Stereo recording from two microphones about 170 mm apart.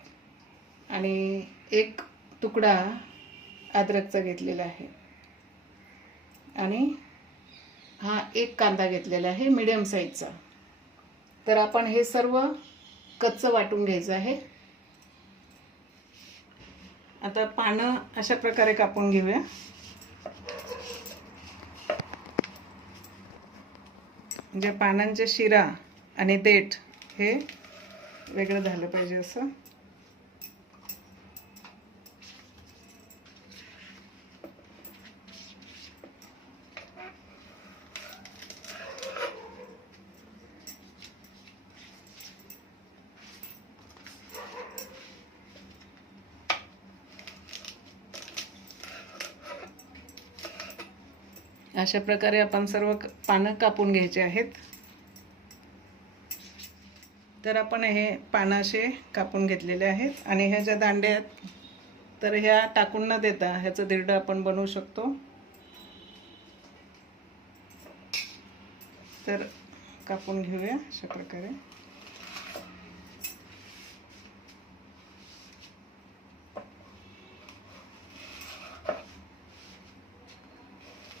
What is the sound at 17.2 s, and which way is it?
Speech, 45° right (ahead or behind).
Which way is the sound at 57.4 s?
65° right (ahead or behind).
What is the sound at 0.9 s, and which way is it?
Speech, 45° right (ahead or behind).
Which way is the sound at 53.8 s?
65° right (ahead or behind).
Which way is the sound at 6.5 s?
40° right (ahead or behind).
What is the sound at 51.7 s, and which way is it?
Speech, 60° right (ahead or behind).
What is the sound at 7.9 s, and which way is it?
Speech, 45° right (ahead or behind).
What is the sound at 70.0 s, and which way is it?
Speech, 50° right (ahead or behind).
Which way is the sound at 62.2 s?
55° right (ahead or behind).